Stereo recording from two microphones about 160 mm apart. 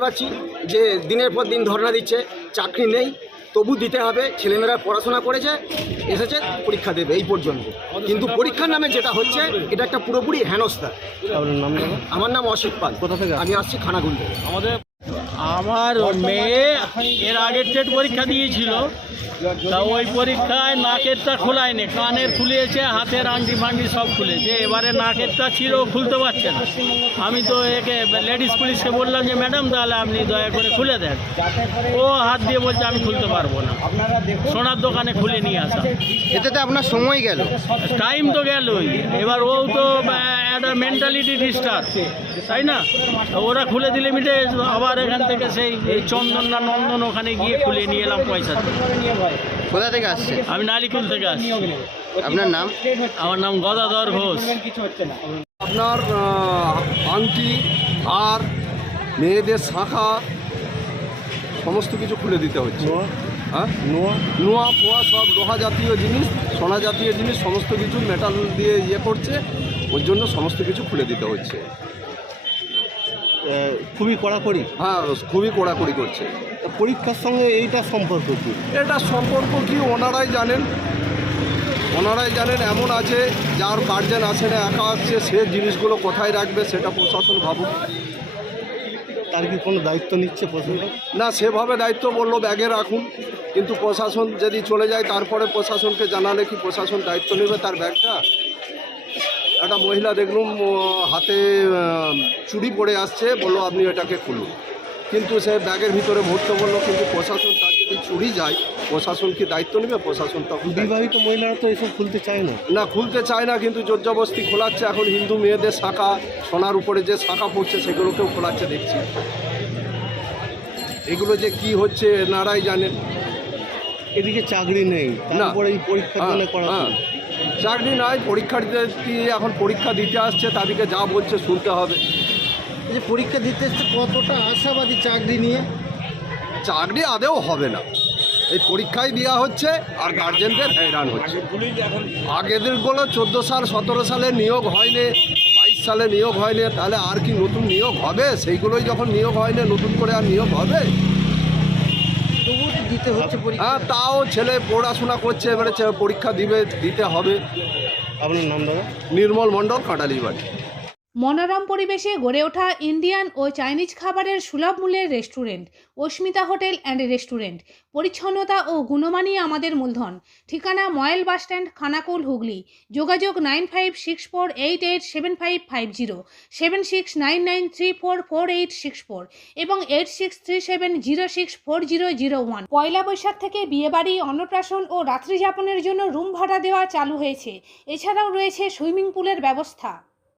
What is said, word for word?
পাচ্ছি যে দিনের পর দিন ধর্ণা দিচ্ছে, চাকরি নেই, তবু দিতে হবে। ছেলেমেয়েরা পড়াশোনা করেছে, এসেছে, পরীক্ষা দেবে, এই পর্যন্ত। কিন্তু পরীক্ষার নামে যেটা হচ্ছে এটা একটা পুরোপুরি হেনস্থা। আমার নাম অসিত পাল, কোথা থেকে? আমি আসছি খানাগুল থেকে। আমাদের আমার মেয়ে এর আগে টেট পরীক্ষা দিয়েছিল, তা ওই পরীক্ষায় নাকেরটা খোলায়নি, কানের খুলেছে, হাতের আংটি ফাংটি সব খুলেছে। এবারে নাকেরটা ছিল, খুলতে পারছে না। আমি তো একে লেডিস পুলিশকে বললাম যে ম্যাডাম তাহলে আপনি দয়া করে খুলে দেন। ও হাত দিয়ে বলছে আমি খুলতে পারবো না, সোনার দোকানে খুলে নিয়ে আসা। এটাতে আপনার সময় গেল, টাইম তো গেলই। এবার ও তো একটা মেন্টালিটি ডিস্টার্ব, তাই না? ওরা খুলে দিলে মিটে, আবার এখান থেকে সেই চন্দন না নন্দন ওখানে গিয়ে খুলে নিয়ে এলাম পয়সা। কোথা থেকে আসছে? আমি নালিকুল থেকে আসছি। আপনার নাম? আমার নাম গদাধর ঘোষ। আপনার আংটি আর মেয়েদের শাখা সমস্ত কিছু খুলে দিতে হচ্ছে। হ্যাঁ, নোয়া নোয়া ফোয়া সব লোহা জাতীয় জিনিস, সোনা জাতীয় জিনিস সমস্ত কিছু মেটাল দিয়ে ইয়ে করছে, ওর জন্য সমস্ত কিছু খুলে দিতে হচ্ছে। খুবই কড়াকড়ি? হ্যাঁ, খুবই কড়াকড়ি করছে। পরীক্ষার সঙ্গে এইটা সম্পর্ক কী? এটা সম্পর্ক কি ওনারাই জানেন, ওনারাই জানেন। এমন আছে যার গার্জেন আসে না, একা আসছে, সে জিনিসগুলো কোথায় রাখবে সেটা প্রশাসন ভাবুক। তার কি কোনো দায়িত্ব নিচ্ছে প্রশাসন? না, সেভাবে দায়িত্ব বললো ব্যাগে রাখুন, কিন্তু প্রশাসন যদি চলে যায় তারপরে প্রশাসনকে জানালে কি প্রশাসন দায়িত্ব নেবে তার ব্যাগটা? একটা মহিলা দেখলুম হাতে চুড়ি পরে আসছে, বললো আপনি এটাকে খুলুন, কিন্তু সে ব্যাগের ভিতরে ভরতে বললো, কিন্তু প্রশাসন তার যদি চুরি যায় প্রশাসন কি দায়িত্ব নেবে? প্রশাসন তখন বিবাহিত মহিলারা তো এসব খুলতে চায় না। না, খুলতে চায় না, কিন্তু জোরজবস্তি খোলাচ্ছে। এখন হিন্দু মেয়েদের শাখা, সোনার উপরে যে শাখা পড়ছে সেগুলোকেও খোলাচ্ছে দেখছি। এগুলো যে কি হচ্ছে এনারাই জানেন। এদিকে চাকরি নেই, তারপরে এই পরীক্ষার জন্য করা, চাকরি নাই, পরীক্ষার্থী এখন পরীক্ষা দিতে আসছে, তাদেরকে যা বলছে শুনতে হবে। যে পরীক্ষা দিতে আসছে কতটা আশাবাদী চাকরি নিয়ে? চাকরি আদেও হবে না, এই পরীক্ষায় দেওয়া হচ্ছে আর গার্জেনদের হয়রান হচ্ছে। আগেদেরগুলো চোদ্দো সাল সতেরো সালে নিয়োগ হয়নি, বাইশ সালে নিয়োগ হয়নি, তাহলে আর কি নতুন নিয়োগ হবে? সেইগুলোই যখন নিয়োগ হয়নি, নতুন করে আর নিয়োগ হবে? দিতে হচ্ছে হ্যাঁ, তাও ছেলে পড়াশোনা করছে, এবারে পরীক্ষা দিবে, দিতে হবে। আপনার নাম দাদা? নির্মল মণ্ডল, কাঁটালি বাড়ি। মনোরম পরিবেশে গড়ে ওঠা ইন্ডিয়ান ও চাইনিজ খাবারের সুলভ মূল্যের restaurant Asmita hotel and restaurant. পরিচ্ছন্নতা ও গুণমানই আমাদের মূলধন। ঠিকানা ময়েল বাসস্ট্যান্ড, খানাকুল, হুগলি। যোগাযোগ nine five six four eight eight seven five five zero, seven six nine nine three four four eight six four এবং eight six three seven zero six four zero zero one. পয়লা বৈশাখ থেকে বিয়েবাড়ি, অন্নপ্রাশন ও রাত্রিযাপনের জন্য room ভাড়া দেওয়া চালু হয়েছে। এছাড়াও রয়েছে সুইমিং পুলের ব্যবস্থা।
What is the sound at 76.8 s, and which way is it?
Speech, 45° right (ahead or behind).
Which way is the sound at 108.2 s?
5° right (ahead or behind).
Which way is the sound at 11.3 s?
35° right (ahead or behind).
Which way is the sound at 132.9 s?
40° left (ahead or behind).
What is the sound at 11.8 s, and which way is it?
Speech, 10° right (ahead or behind).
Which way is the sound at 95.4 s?
5° right (ahead or behind).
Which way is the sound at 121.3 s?
5° right (ahead or behind).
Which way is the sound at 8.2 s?
5° right (ahead or behind).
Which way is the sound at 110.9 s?
50° right (ahead or behind).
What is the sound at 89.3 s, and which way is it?
Speech, 50° right (ahead or behind).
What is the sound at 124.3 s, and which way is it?
Speech, 55° right (ahead or behind).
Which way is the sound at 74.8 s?
5° right (ahead or behind).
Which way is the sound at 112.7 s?
5° right (ahead or behind).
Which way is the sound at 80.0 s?
5° right (ahead or behind).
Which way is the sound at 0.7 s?
Centre (ahead or behind).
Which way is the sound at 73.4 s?
45° right (ahead or behind).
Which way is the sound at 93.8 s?
5° right (ahead or behind).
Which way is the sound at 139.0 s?
5° right (ahead or behind).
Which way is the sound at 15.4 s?
5° right (ahead or behind).